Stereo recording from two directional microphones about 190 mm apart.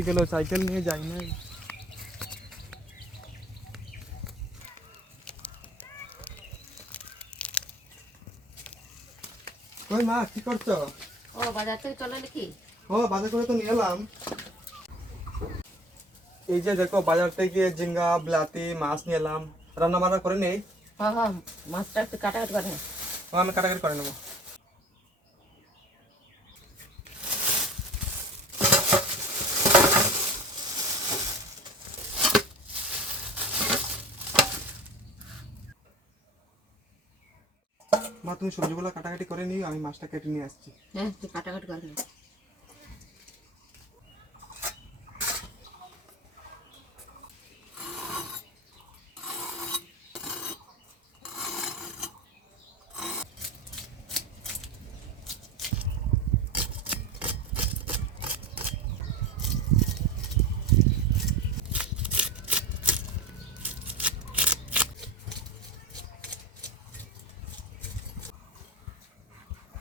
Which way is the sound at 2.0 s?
Centre (ahead or behind).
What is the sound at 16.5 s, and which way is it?
Speech, 10° right (ahead or behind).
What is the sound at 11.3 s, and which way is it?
Speech, 15° left (ahead or behind).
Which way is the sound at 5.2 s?
5° left (ahead or behind).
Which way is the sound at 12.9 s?
5° right (ahead or behind).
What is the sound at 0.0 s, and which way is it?
Speech, centre (ahead or behind).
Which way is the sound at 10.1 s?
5° right (ahead or behind).